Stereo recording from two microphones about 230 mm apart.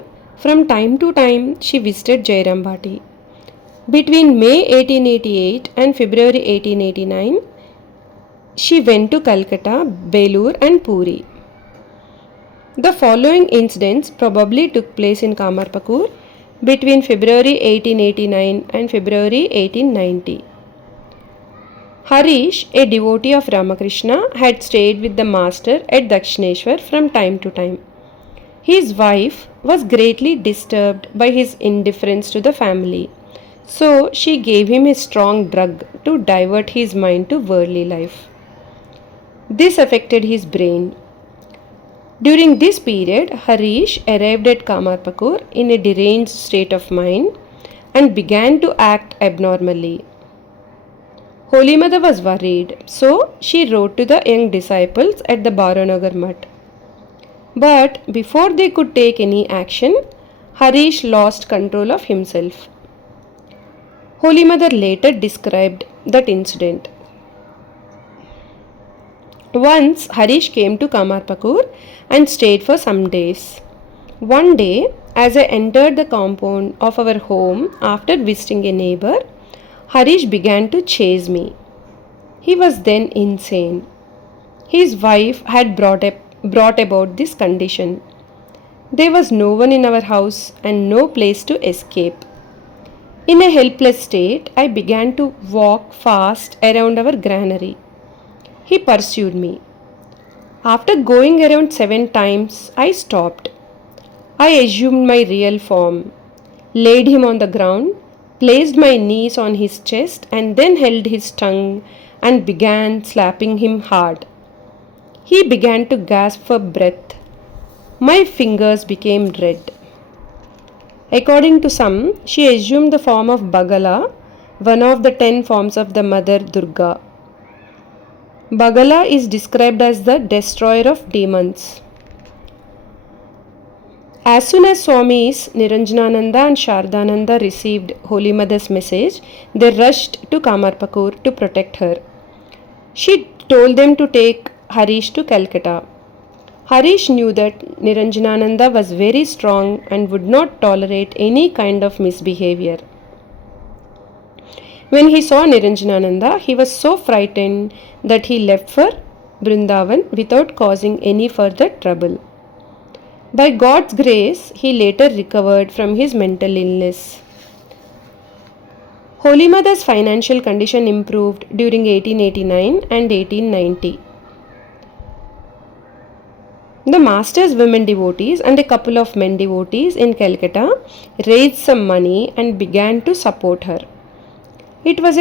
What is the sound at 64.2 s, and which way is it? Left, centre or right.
A woman's voice, left.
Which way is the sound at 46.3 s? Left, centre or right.
Left.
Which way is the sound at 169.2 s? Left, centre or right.
Left.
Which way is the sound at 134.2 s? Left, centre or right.
Left.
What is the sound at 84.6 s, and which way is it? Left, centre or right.
A woman's voice, left.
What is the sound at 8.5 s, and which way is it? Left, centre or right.
A woman's voice, left.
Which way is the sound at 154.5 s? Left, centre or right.
Left.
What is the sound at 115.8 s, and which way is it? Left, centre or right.
A woman's voice, left.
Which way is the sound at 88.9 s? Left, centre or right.
Left.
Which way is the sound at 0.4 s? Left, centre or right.
Left.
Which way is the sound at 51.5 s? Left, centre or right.
Left.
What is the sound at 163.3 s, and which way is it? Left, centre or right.
A woman's voice, left.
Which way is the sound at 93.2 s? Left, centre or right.
Left.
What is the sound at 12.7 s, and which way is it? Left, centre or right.
A woman's voice, left.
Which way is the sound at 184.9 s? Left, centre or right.
Left.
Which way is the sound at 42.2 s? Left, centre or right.
Left.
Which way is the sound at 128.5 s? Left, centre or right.
Left.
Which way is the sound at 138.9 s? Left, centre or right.
Left.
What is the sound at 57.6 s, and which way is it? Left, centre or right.
A woman's voice, left.